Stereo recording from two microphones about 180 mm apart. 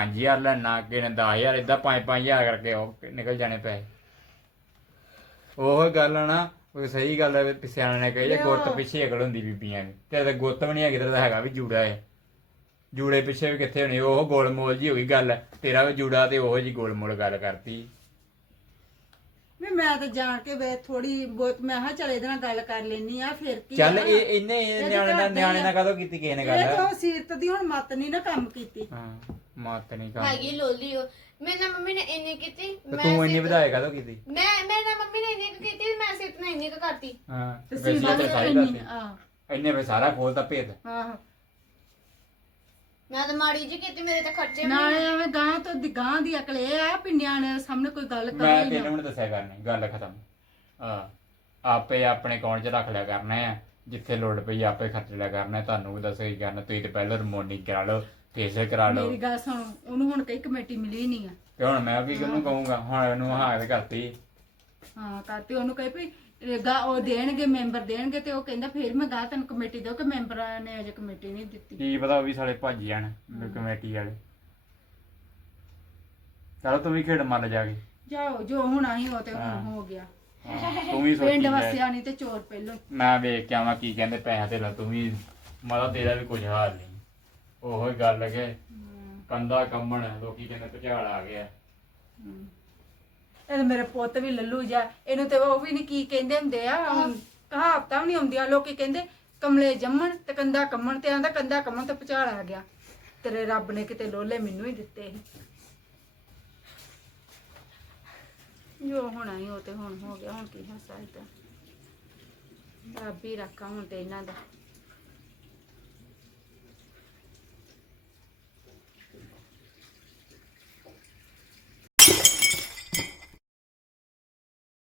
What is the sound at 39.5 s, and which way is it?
Speech, 20° right (ahead or behind).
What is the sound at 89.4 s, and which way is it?
A man's voice, 35° left (ahead or behind).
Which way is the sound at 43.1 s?
20° left (ahead or behind).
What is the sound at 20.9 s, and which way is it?
Speech, 15° left (ahead or behind).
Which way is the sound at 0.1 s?
15° right (ahead or behind).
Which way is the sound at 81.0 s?
15° right (ahead or behind).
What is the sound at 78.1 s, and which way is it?
Speech, 5° left (ahead or behind).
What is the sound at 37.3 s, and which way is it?
Speech, 25° right (ahead or behind).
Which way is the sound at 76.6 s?
15° right (ahead or behind).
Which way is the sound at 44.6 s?
5° right (ahead or behind).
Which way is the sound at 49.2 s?
20° right (ahead or behind).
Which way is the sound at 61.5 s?
20° right (ahead or behind).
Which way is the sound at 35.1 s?
10° left (ahead or behind).